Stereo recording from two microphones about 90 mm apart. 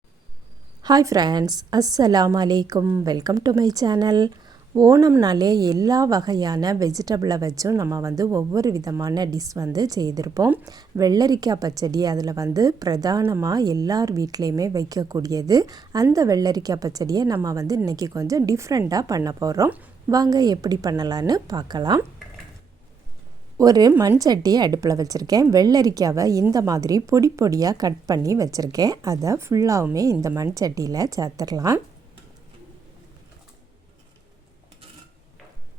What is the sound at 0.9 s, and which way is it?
A woman's voice, 45° right (ahead or behind).